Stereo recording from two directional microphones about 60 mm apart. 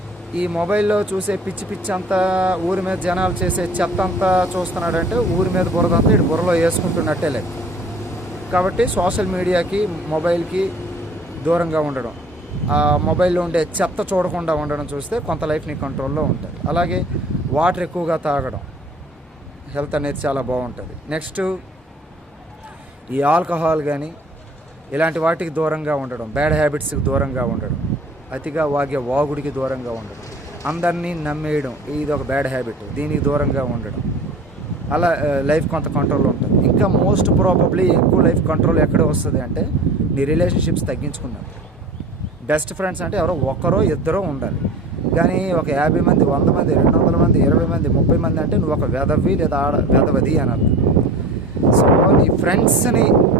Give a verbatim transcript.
ఈ మొబైల్లో చూసే పిచ్చి పిచ్చి అంతా, ఊరి మీద జనాలు చేసే చెత్త అంతా చూస్తున్నాడంటే ఊరి మీద బురదంతా ఇటు బుర్రలో వేసుకుంటున్నట్టే లేదు. కాబట్టి సోషల్ మీడియాకి మొబైల్కి దూరంగా ఉండడం, ఆ మొబైల్లో ఉండే చెత్త చూడకుండా ఉండడం చూస్తే కొంత లైఫ్ నీ కంట్రోల్లో ఉంటుంది. అలాగే వాటర్ ఎక్కువగా తాగడం, హెల్త్ అనేది చాలా బాగుంటుంది. నెక్స్ట్ ఈ ఆల్కహాల్ కానీ ఇలాంటి వాటికి దూరంగా ఉండడం, బ్యాడ్ హ్యాబిట్స్కి దూరంగా ఉండడం, అతిగా వాగే వాగుడికి దూరంగా ఉండడం, అందరినీ నమ్మేయడం ఇది ఒక బ్యాడ్ హ్యాబిట్, దీనికి దూరంగా ఉండడం. అలా లైఫ్ కొంత కంట్రోల్లో ఉంటుంది. ఇంకా మోస్ట్ ప్రాబబ్లీ ఎక్కువ లైఫ్ కంట్రోల్ ఎక్కడ వస్తుంది అంటే నీ రిలేషన్షిప్స్ తగ్గించుకున్నాను. బెస్ట్ ఫ్రెండ్స్ అంటే ఎవరో ఒకరో ఇద్దరో ఉండాలి, కానీ ఒక యాభై మంది, వంద మంది, రెండు వందల మంది, ఇరవై మంది, ముప్పై మంది అంటే నువ్వు ఒక వెధవి లేదా ఆడ వెధవది అని అర్థం. సో నీ ఫ్రెండ్స్ని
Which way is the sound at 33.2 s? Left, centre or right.
Right.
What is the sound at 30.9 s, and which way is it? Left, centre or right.
Speech, centre.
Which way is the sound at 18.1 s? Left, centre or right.
Right.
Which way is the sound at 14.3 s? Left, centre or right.
Centre.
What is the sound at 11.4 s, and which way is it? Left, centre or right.
Speech, right.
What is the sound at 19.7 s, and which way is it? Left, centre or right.
Speech, right.